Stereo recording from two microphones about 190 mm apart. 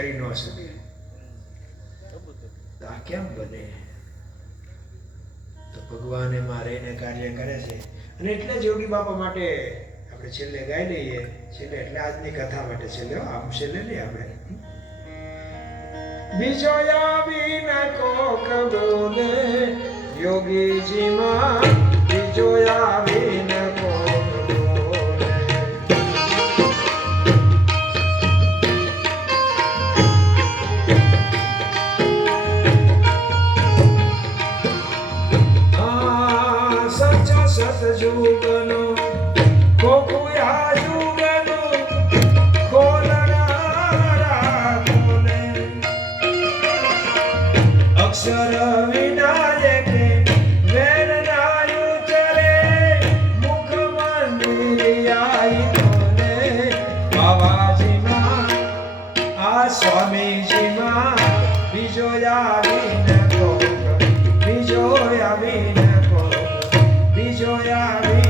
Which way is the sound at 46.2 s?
20° right (ahead or behind).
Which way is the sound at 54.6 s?
15° right (ahead or behind).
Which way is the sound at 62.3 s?
20° right (ahead or behind).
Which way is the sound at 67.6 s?
20° right (ahead or behind).